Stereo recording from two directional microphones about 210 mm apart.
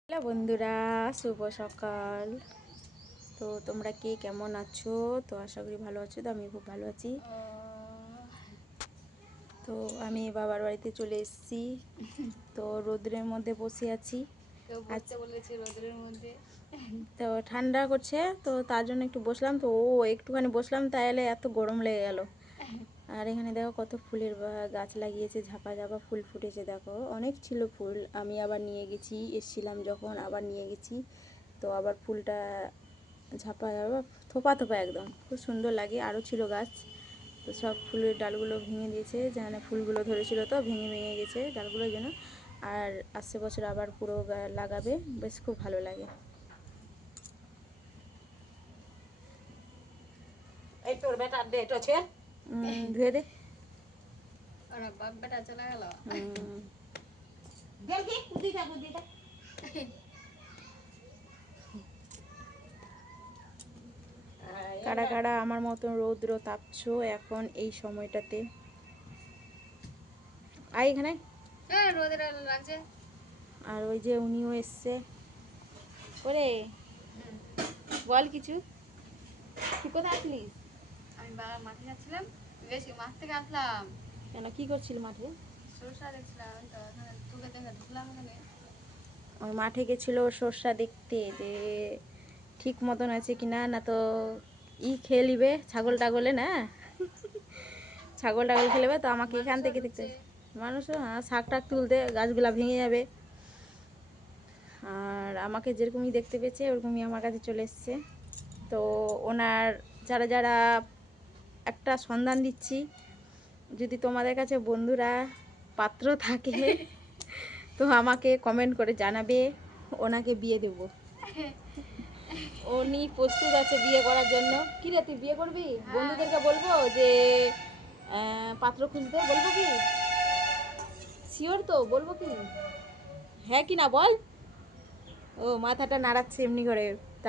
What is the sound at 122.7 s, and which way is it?
Speech, 25° right (ahead or behind).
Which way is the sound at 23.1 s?
Centre (ahead or behind).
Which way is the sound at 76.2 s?
30° right (ahead or behind).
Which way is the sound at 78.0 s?
35° right (ahead or behind).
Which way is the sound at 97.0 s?
10° right (ahead or behind).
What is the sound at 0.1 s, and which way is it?
A woman's voice, centre (ahead or behind).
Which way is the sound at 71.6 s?
45° left (ahead or behind).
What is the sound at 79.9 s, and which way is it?
Speech, 30° right (ahead or behind).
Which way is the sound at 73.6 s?
10° right (ahead or behind).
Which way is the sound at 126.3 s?
20° right (ahead or behind).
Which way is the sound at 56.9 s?
50° left (ahead or behind).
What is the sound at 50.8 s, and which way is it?
A woman's voice, 5° right (ahead or behind).